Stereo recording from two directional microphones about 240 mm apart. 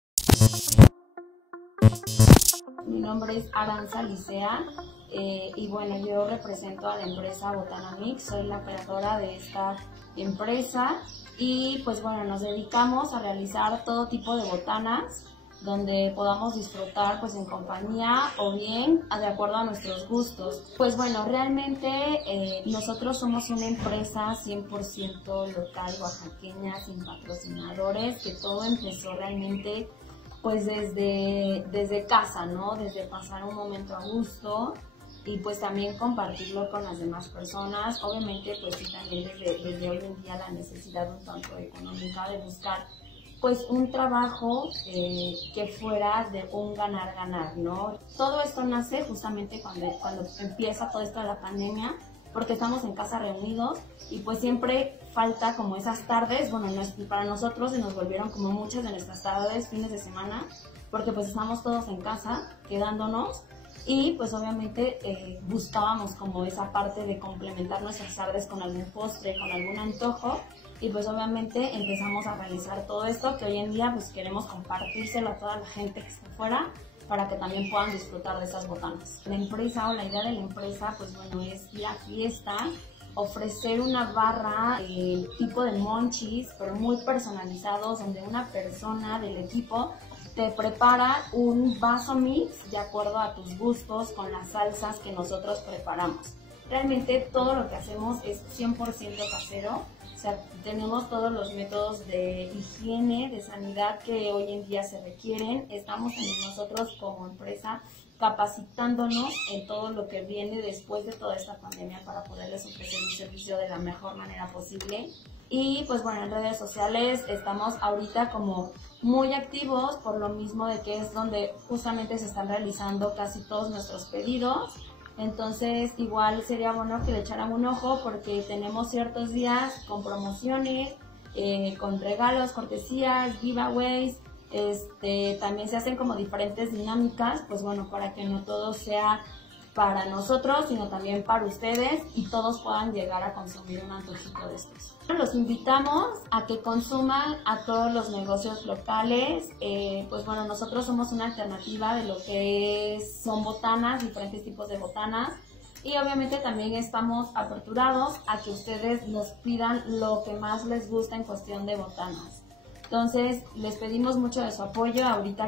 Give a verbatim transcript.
Mi nombre es Aranza Licea eh, y bueno, yo represento a la empresa Botanamix, soy la creadora de esta empresa y pues bueno, nos dedicamos a realizar todo tipo de botanas donde podamos disfrutar pues en compañía o bien de acuerdo a nuestros gustos. Pues bueno, realmente eh, nosotros somos una empresa cien por ciento local oaxaqueña, sin patrocinadores, que todo empezó realmente pues desde, desde casa, ¿no? Desde pasar un momento a gusto y pues también compartirlo con las demás personas. Obviamente pues sí, también desde, desde hoy en día la necesidad un tanto económica de buscar pues un trabajo eh, que fuera de un ganar-ganar, ¿no? Todo esto nace justamente cuando, cuando empieza todo esto de la pandemia, porque estamos en casa reunidos y pues siempre falta como esas tardes, bueno, para nosotros se nos volvieron como muchas de nuestras tardes, fines de semana, porque pues estamos todos en casa, quedándonos, y pues obviamente eh, buscábamos como esa parte de complementar nuestras tardes con algún postre, con algún antojo, y pues obviamente empezamos a realizar todo esto que hoy en día pues queremos compartírselo a toda la gente que está afuera para que también puedan disfrutar de esas botanas. La empresa o la idea de la empresa pues bueno es la fiesta, ofrecer una barra eh, tipo de monchis pero muy personalizados donde una persona del equipo te prepara un vaso mix de acuerdo a tus gustos con las salsas que nosotros preparamos. Realmente todo lo que hacemos es cien por ciento casero. O sea, tenemos todos los métodos de higiene, de sanidad que hoy en día se requieren. Estamos nosotros como empresa capacitándonos en todo lo que viene después de toda esta pandemia para poderles ofrecer un servicio de la mejor manera posible. Y pues bueno, en redes sociales estamos ahorita como muy activos por lo mismo de que es donde justamente se están realizando casi todos nuestros pedidos. Entonces igual sería bueno que le echaran un ojo porque tenemos ciertos días con promociones, eh, con regalos, cortesías, giveaways, este, también se hacen como diferentes dinámicas, pues bueno, para que no todo sea para nosotros, sino también para ustedes y todos puedan llegar a consumir un antojito de estos. Los invitamos a que consuman a todos los negocios locales, eh, pues bueno, nosotros somos una alternativa de lo que es, son botanas, diferentes tipos de botanas y obviamente también estamos aperturados a que ustedes nos pidan lo que más les gusta en cuestión de botanas. Entonces les pedimos mucho de su apoyo ahorita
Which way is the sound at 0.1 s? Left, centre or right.
Centre.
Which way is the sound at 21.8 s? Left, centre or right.
Centre.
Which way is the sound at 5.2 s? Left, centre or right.
Centre.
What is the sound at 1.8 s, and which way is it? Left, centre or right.
Music, centre.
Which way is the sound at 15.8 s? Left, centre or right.
Centre.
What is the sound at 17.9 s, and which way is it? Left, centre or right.
Speech, centre.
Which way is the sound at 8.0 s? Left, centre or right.
Centre.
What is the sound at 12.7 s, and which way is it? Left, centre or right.
Speech, centre.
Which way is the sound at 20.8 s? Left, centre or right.
Centre.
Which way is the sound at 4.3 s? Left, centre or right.
Centre.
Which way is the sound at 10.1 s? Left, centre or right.
Centre.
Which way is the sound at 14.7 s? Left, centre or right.
Centre.